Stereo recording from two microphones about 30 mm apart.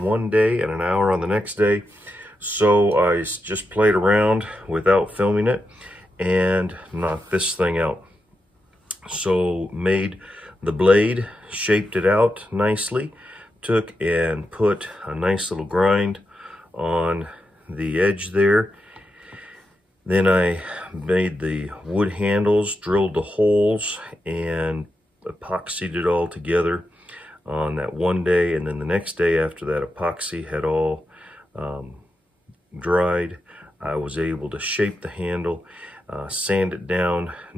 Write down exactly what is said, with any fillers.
one day and an hour on the next day. So I just played around without filming it and knocked this thing out. So made the blade, shaped it out nicely, took and put a nice little grind on the edge there. Then I made the wood handles, drilled the holes, and epoxied it all together on that one day. And then the next day after that epoxy had all um, dried, I was able to shape the handle, uh, sand it down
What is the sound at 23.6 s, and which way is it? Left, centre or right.
Speech, right.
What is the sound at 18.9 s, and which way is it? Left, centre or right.
Music, right.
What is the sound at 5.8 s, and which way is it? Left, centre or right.
Speech, right.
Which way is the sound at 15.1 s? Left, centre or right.
Right.